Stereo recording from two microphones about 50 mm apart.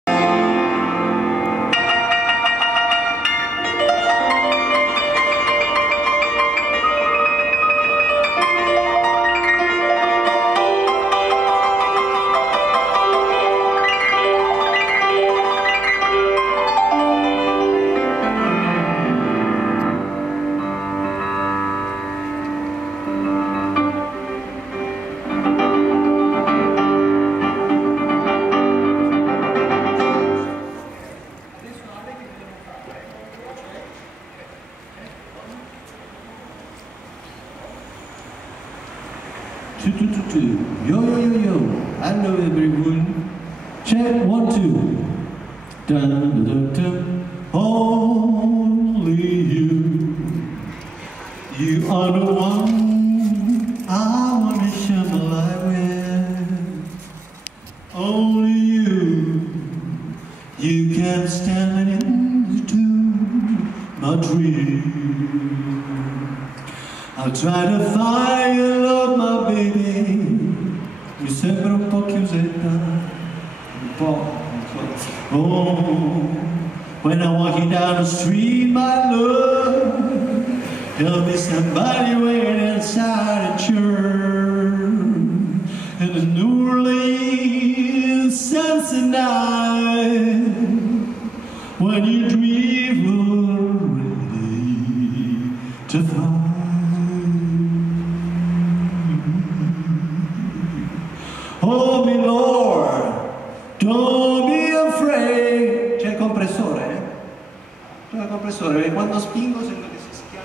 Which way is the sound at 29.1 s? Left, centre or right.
Centre.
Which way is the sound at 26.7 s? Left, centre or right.
Centre.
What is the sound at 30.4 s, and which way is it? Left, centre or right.
Music, left.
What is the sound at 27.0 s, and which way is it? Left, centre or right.
Music, centre.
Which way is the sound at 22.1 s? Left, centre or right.
Centre.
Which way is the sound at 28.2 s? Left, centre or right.
Centre.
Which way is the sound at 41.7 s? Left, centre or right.
Centre.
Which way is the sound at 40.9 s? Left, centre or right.
Centre.